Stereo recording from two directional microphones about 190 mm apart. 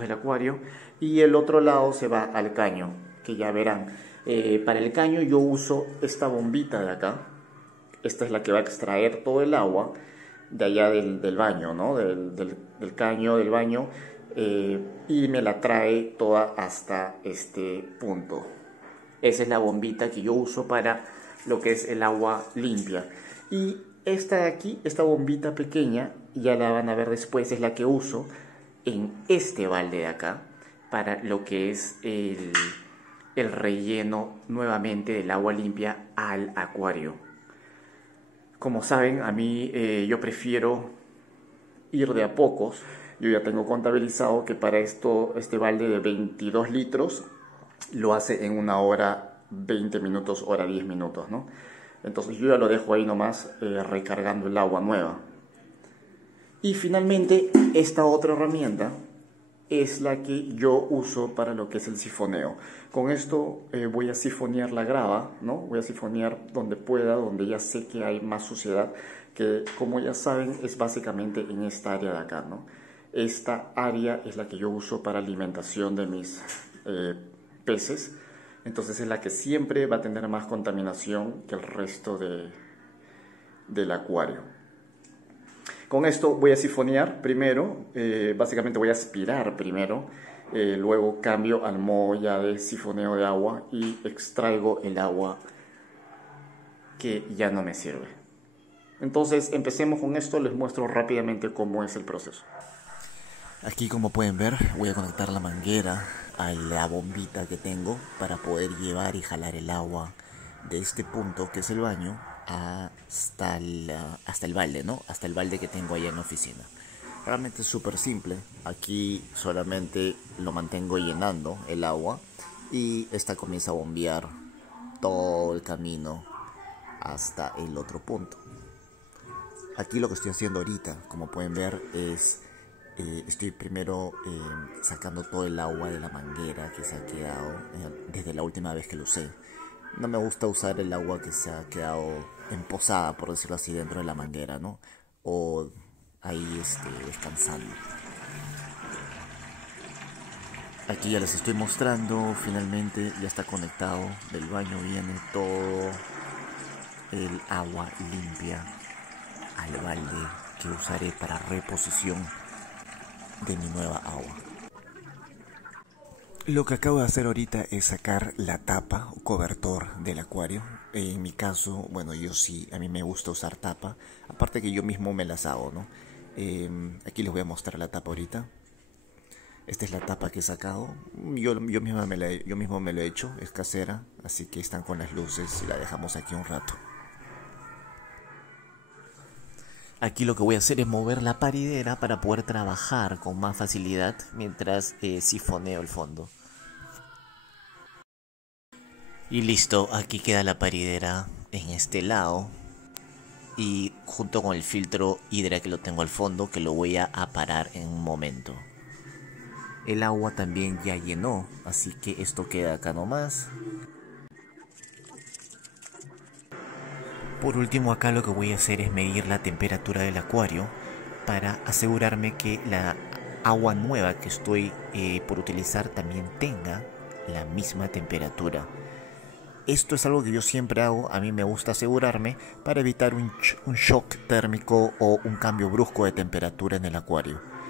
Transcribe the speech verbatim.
del acuario, y el otro lado se va al caño, que ya verán. Eh, para el caño yo uso esta bombita de acá. Esta es la que va a extraer todo el agua de allá del, del baño, ¿no? Del, del, del caño del baño, eh, y me la trae toda hasta este punto. Esa es la bombita que yo uso para lo que es el agua limpia. Y esta de aquí, esta bombita pequeña, ya la van a ver después, es la que uso en este balde de acá para lo que es el, el relleno nuevamente del agua limpia al acuario. Como saben, a mí eh, yo prefiero ir de a pocos. Yo ya tengo contabilizado que para esto, este balde de veintidós litros lo hace en una hora, veinte minutos, hora diez minutos, ¿no? Entonces yo ya lo dejo ahí nomás eh, recargando el agua nueva. Y finalmente esta otra herramienta es la que yo uso para lo que es el sifoneo. Con esto eh, voy a sifonear la grava, ¿no? Voy a sifonear donde pueda, donde ya sé que hay más suciedad, que como ya saben es básicamente en esta área de acá, ¿no? Esta área es la que yo uso para alimentación de mis eh, peces. Entonces es la que siempre va a tener más contaminación que el resto de, del acuario. Con esto voy a sifonear primero, eh, básicamente voy a aspirar primero, eh, luego cambio al modo ya de sifoneo de agua y extraigo el agua que ya no me sirve. Entonces empecemos con esto, les muestro rápidamente cómo es el proceso. Aquí, como pueden ver, voy a conectar la manguera a la bombita que tengo para poder llevar y jalar el agua de este punto que es el baño hasta el, hasta el balde, ¿no? Hasta el balde que tengo allá en la oficina. Realmente es súper simple. Aquí solamente lo mantengo llenando el agua y esta comienza a bombear todo el camino hasta el otro punto. Aquí lo que estoy haciendo ahorita, como pueden ver, es Eh, estoy primero eh, sacando todo el agua de la manguera que se ha quedado eh, desde la última vez que lo usé. No me gusta usar el agua que se ha quedado emposada, por decirlo así, dentro de la manguera, ¿no? O ahí este, descansando. Aquí ya les estoy mostrando, finalmente ya está conectado. Del baño viene todo el agua limpia al balde que usaré para reposición de mi nueva agua. Lo que acabo de hacer ahorita es sacar la tapa o cobertor del acuario. En mi caso, bueno, yo sí, a mí me gusta usar tapa, aparte que yo mismo me las hago, ¿no? Eh, aquí les voy a mostrar la tapa ahorita. Esta es la tapa que he sacado. Yo, yo, misma me la, yo mismo me lo he hecho, es casera, así que están con las luces y la dejamos aquí un rato. Aquí lo que voy a hacer es mover la paridera para poder trabajar con más facilidad mientras eh, sifoneo el fondo. Y listo, aquí queda la paridera en este lado. Y junto con el filtro hidra que lo tengo al fondo, que lo voy a aparar en un momento. El agua también ya llenó, así que esto queda acá nomás. Por último, acá lo que voy a hacer es medir la temperatura del acuario para asegurarme que la agua nueva que estoy eh, por utilizar también tenga la misma temperatura. Esto es algo que yo siempre hago, a mí me gusta asegurarme para evitar un, un shock térmico o un cambio brusco de temperatura en el acuario.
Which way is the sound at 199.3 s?
30° left (ahead or behind).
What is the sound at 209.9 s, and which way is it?
Speech, 20° left (ahead or behind).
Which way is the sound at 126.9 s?
20° left (ahead or behind).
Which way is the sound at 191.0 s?
25° left (ahead or behind).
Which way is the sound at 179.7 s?
30° left (ahead or behind).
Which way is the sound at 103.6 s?
30° left (ahead or behind).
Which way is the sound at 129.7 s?
20° left (ahead or behind).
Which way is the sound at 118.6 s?
10° left (ahead or behind).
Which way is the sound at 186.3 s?
40° left (ahead or behind).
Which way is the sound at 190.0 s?
35° left (ahead or behind).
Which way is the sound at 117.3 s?
25° left (ahead or behind).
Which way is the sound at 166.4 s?
35° left (ahead or behind).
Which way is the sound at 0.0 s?
5° right (ahead or behind).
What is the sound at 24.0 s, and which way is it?
Speech, 5° right (ahead or behind).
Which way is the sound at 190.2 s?
40° left (ahead or behind).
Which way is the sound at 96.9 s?
Centre (ahead or behind).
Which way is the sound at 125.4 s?
20° left (ahead or behind).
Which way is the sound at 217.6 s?
35° left (ahead or behind).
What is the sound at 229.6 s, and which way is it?
Speech, 35° left (ahead or behind).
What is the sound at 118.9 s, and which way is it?
Speech, 10° left (ahead or behind).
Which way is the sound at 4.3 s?
25° right (ahead or behind).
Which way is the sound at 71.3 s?
10° right (ahead or behind).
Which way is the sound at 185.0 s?
Centre (ahead or behind).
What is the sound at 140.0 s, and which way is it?
Speech, 25° left (ahead or behind).